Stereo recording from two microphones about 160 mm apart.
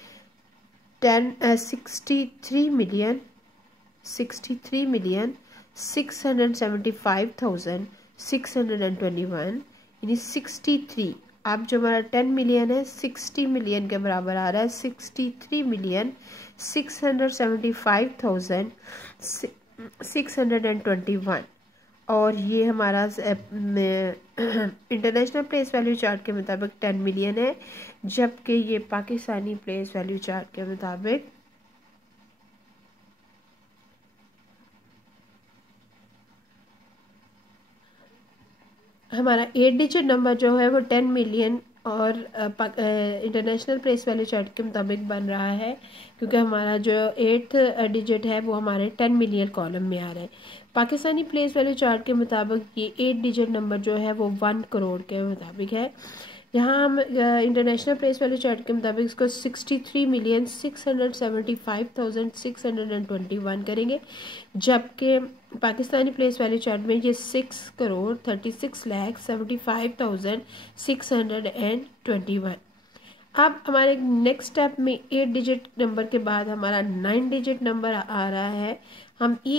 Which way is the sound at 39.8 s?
25° left (ahead or behind).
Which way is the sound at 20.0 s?
15° left (ahead or behind).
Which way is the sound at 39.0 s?
30° left (ahead or behind).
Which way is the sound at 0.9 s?
20° left (ahead or behind).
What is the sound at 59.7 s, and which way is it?
A woman's voice, 30° left (ahead or behind).